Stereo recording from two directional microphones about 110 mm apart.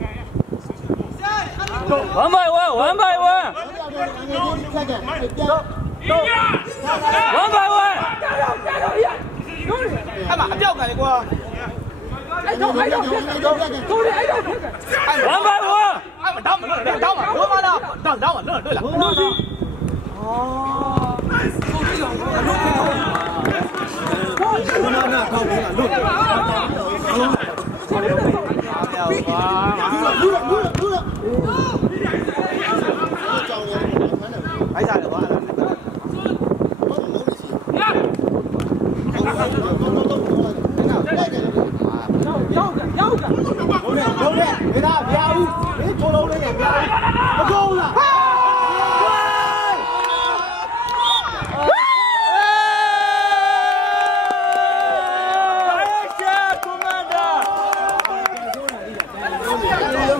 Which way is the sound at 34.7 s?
30° right (ahead or behind).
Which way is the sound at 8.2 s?
20° right (ahead or behind).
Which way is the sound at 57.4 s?
35° right (ahead or behind).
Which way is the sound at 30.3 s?
25° right (ahead or behind).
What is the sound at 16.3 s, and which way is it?
Speech, 25° right (ahead or behind).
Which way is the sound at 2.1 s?
10° left (ahead or behind).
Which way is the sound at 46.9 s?
20° right (ahead or behind).